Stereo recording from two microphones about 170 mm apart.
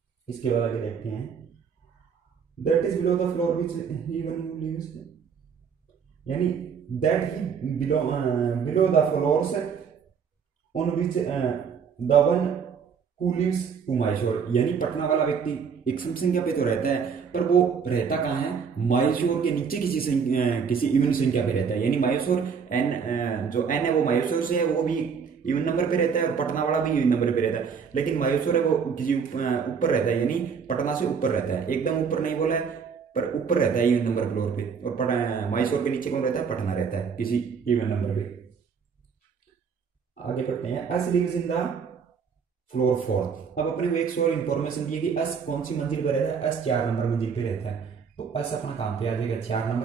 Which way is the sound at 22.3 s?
55° left (ahead or behind).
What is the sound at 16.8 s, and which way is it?
Speech, 60° left (ahead or behind).